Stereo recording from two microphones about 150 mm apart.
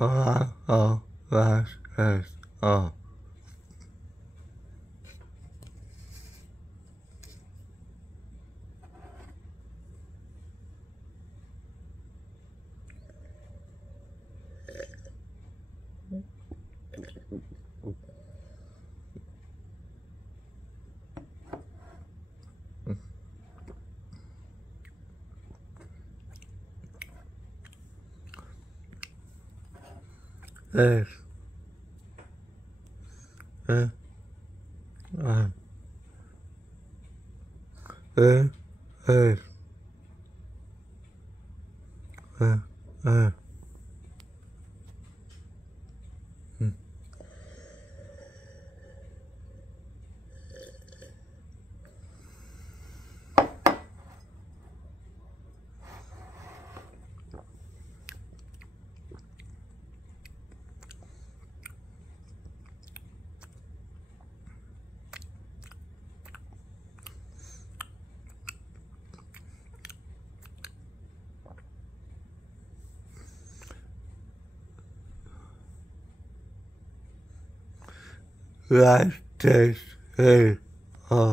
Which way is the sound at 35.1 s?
10° right (ahead or behind).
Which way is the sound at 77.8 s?
Centre (ahead or behind).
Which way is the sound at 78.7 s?
Centre (ahead or behind).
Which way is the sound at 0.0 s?
5° right (ahead or behind).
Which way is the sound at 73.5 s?
Centre (ahead or behind).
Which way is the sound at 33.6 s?
15° right (ahead or behind).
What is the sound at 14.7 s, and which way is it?
Burping, 5° left (ahead or behind).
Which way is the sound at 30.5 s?
10° right (ahead or behind).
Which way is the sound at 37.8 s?
20° right (ahead or behind).